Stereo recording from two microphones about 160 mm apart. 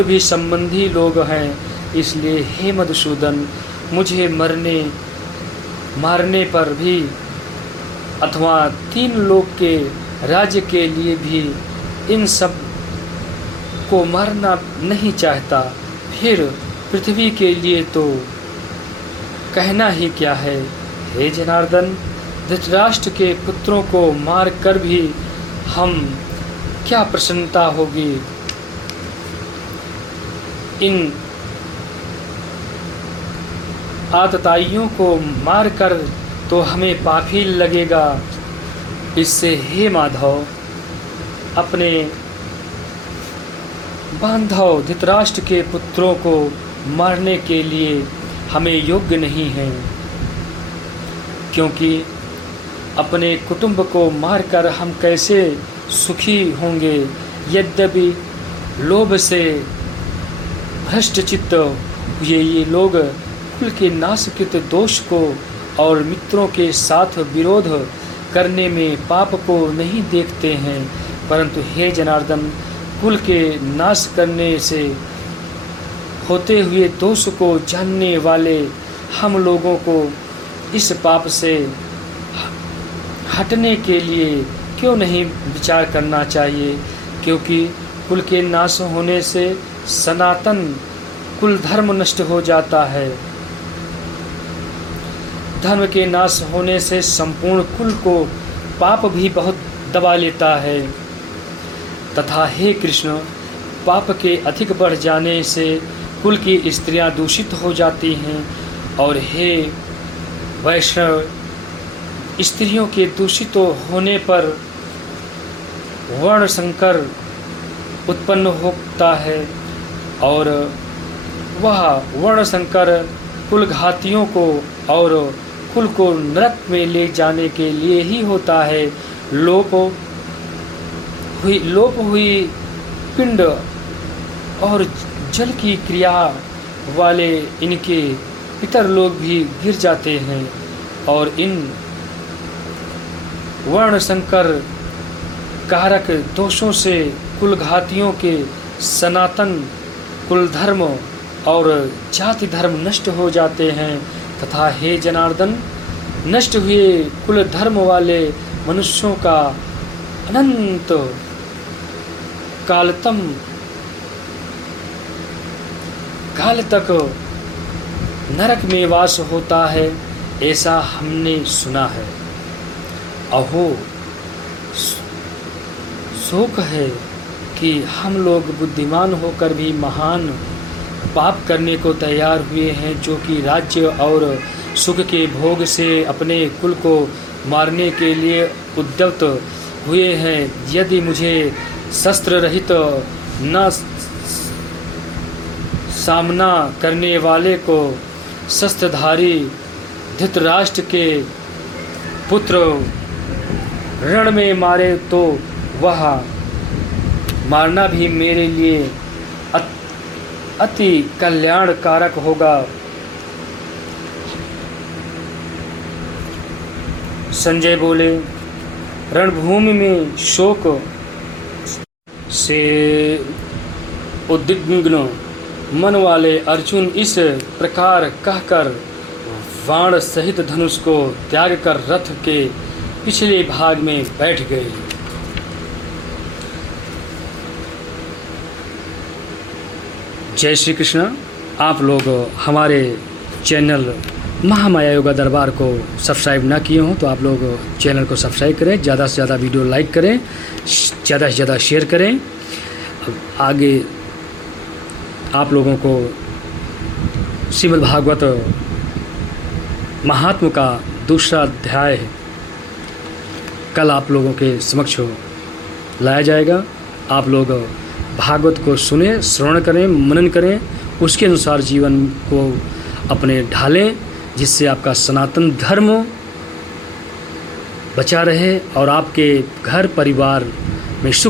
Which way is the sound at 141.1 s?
30° left (ahead or behind).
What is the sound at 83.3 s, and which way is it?
Speech, 25° left (ahead or behind).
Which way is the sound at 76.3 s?
25° left (ahead or behind).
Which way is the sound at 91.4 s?
20° left (ahead or behind).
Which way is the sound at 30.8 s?
25° left (ahead or behind).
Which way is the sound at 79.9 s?
25° left (ahead or behind).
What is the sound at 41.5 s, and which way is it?
Speech, 25° left (ahead or behind).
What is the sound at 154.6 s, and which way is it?
Speech, 20° left (ahead or behind).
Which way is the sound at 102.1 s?
25° left (ahead or behind).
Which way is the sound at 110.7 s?
25° left (ahead or behind).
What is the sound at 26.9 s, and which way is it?
Speech, 25° left (ahead or behind).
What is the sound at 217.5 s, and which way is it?
A man's voice, 20° left (ahead or behind).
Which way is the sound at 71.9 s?
25° left (ahead or behind).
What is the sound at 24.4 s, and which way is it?
Speech, 25° left (ahead or behind).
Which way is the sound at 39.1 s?
25° left (ahead or behind).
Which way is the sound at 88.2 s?
25° left (ahead or behind).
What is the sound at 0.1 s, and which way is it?
Speech, 25° left (ahead or behind).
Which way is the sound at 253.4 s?
15° left (ahead or behind).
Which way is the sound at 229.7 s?
25° left (ahead or behind).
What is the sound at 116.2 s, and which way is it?
A man's voice, 30° left (ahead or behind).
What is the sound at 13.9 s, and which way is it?
Speech, 25° left (ahead or behind).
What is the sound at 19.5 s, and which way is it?
Speech, 20° left (ahead or behind).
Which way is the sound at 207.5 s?
20° left (ahead or behind).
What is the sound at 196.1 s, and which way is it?
Speech, 25° left (ahead or behind).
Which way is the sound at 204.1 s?
20° left (ahead or behind).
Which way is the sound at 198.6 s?
25° left (ahead or behind).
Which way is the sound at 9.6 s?
25° left (ahead or behind).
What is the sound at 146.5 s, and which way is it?
Speech, 25° left (ahead or behind).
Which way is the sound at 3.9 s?
25° left (ahead or behind).